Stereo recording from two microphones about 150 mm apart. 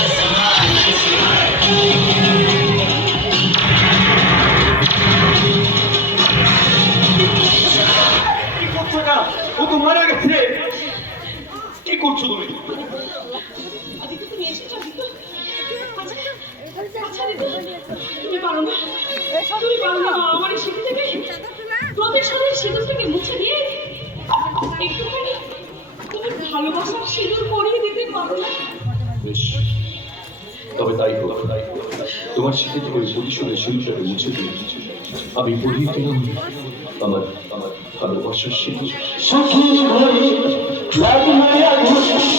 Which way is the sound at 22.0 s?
15° right (ahead or behind).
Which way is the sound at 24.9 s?
15° right (ahead or behind).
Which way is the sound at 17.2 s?
15° right (ahead or behind).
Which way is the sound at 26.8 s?
15° right (ahead or behind).